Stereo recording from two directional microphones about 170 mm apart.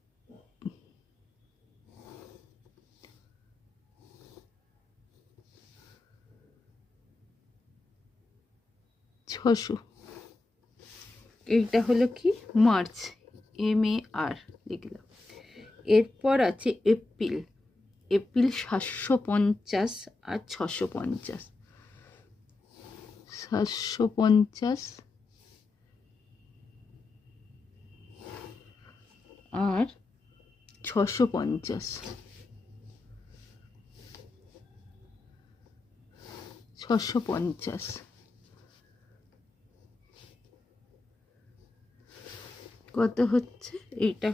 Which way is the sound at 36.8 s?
20° left (ahead or behind).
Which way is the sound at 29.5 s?
5° left (ahead or behind).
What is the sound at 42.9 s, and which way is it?
Speech, 5° left (ahead or behind).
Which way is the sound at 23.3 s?
20° left (ahead or behind).